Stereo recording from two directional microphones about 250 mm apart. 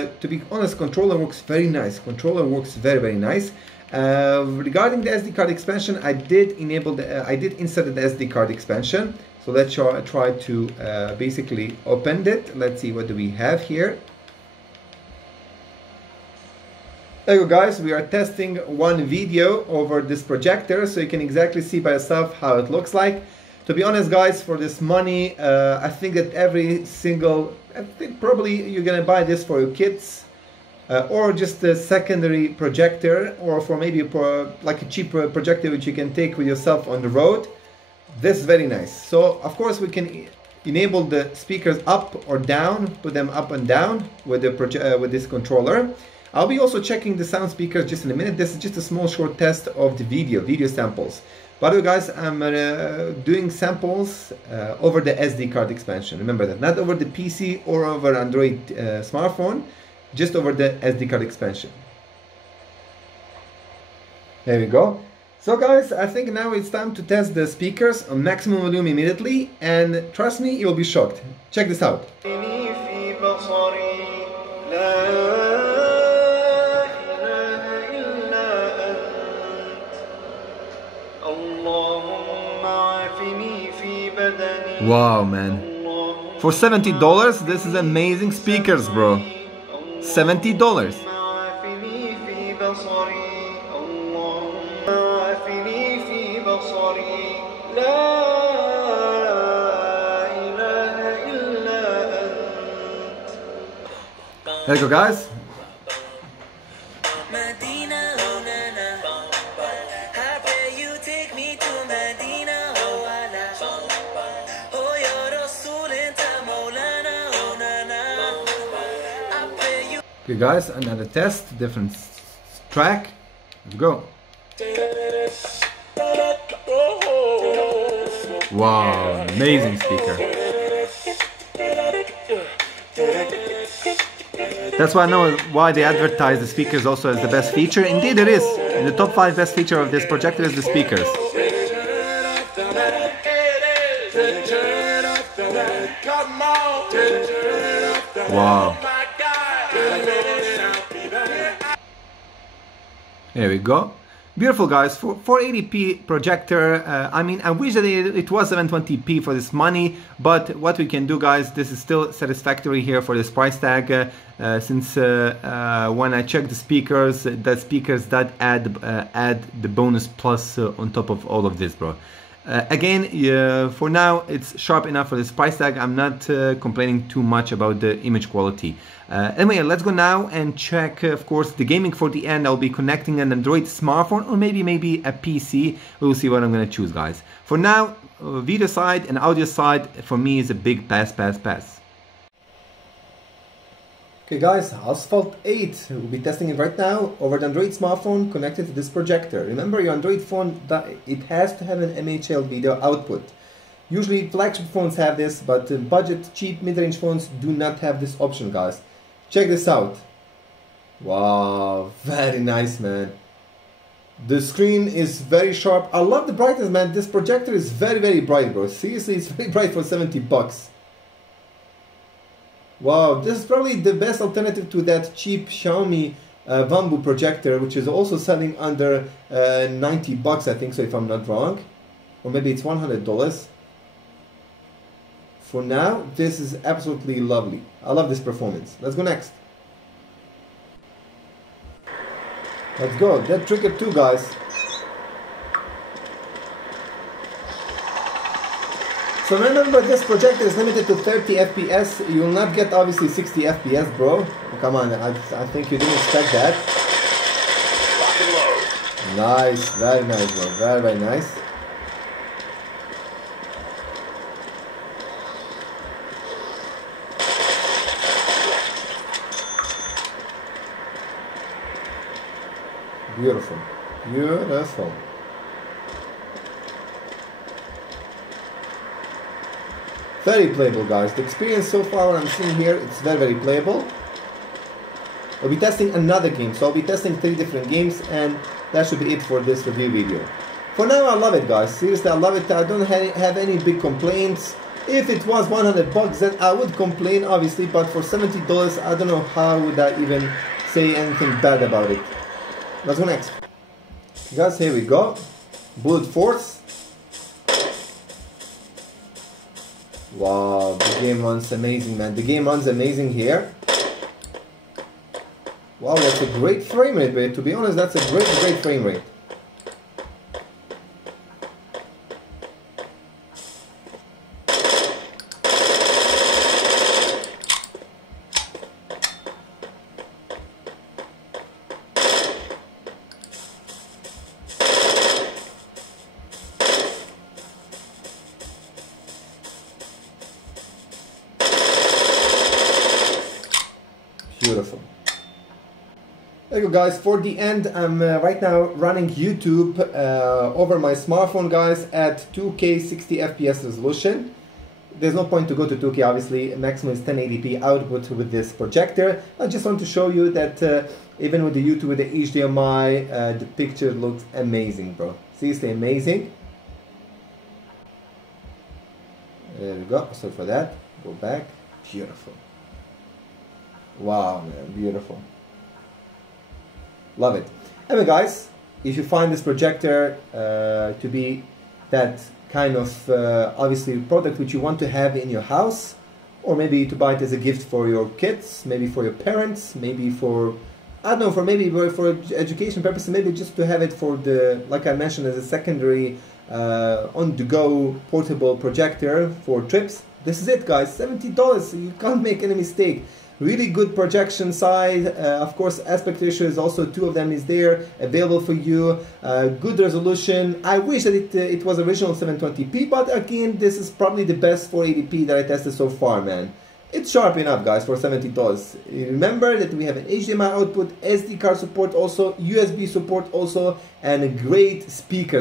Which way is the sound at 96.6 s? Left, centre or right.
Centre.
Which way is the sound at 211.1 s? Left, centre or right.
Centre.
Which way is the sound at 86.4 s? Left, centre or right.
Centre.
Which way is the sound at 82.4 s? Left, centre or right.
Centre.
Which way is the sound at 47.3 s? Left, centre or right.
Centre.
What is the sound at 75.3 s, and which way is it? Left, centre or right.
Music, centre.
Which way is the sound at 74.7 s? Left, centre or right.
Centre.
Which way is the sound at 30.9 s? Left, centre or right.
Centre.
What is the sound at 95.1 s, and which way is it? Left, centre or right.
Music, centre.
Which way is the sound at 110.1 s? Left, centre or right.
Centre.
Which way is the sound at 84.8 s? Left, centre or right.
Centre.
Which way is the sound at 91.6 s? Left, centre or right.
Centre.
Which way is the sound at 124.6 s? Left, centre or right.
Centre.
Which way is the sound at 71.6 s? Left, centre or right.
Centre.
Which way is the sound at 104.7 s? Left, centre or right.
Centre.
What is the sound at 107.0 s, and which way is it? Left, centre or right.
Music, centre.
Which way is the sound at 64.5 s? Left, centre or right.
Centre.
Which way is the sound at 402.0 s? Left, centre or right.
Centre.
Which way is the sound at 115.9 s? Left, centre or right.
Centre.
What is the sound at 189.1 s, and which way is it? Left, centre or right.
Speech, centre.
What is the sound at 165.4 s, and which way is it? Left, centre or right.
Speech, centre.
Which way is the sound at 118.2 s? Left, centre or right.
Centre.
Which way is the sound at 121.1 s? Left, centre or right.
Centre.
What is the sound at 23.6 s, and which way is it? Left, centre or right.
Speech, centre.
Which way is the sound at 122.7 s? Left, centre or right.
Centre.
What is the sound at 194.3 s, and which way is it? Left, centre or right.
Speech, centre.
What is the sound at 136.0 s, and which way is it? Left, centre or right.
Speech, centre.